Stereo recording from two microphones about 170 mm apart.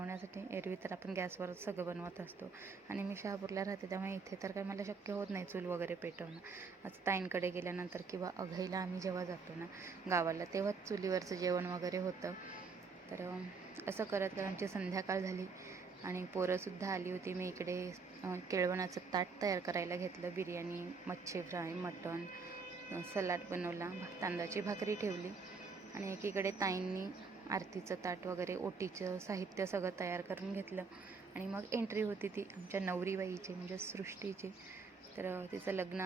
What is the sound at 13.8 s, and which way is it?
Speech, 15° right (ahead or behind).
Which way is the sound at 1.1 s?
15° right (ahead or behind).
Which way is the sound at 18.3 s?
20° right (ahead or behind).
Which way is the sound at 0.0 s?
15° right (ahead or behind).